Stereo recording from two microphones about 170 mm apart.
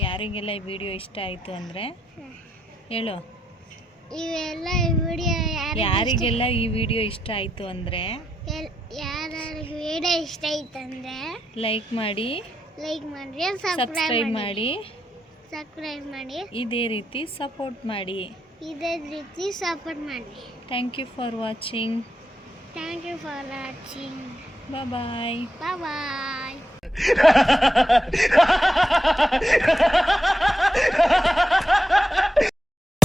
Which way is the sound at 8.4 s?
Centre (ahead or behind).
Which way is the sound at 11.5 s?
35° left (ahead or behind).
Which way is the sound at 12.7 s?
Centre (ahead or behind).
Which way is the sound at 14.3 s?
30° left (ahead or behind).